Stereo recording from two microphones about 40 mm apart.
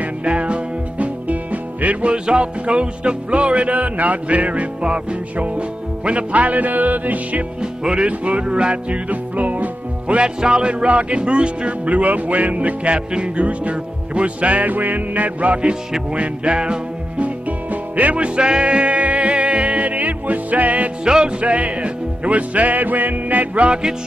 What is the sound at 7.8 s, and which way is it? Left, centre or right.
Music, right.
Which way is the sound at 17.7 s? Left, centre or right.
Right.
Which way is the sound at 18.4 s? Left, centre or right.
Right.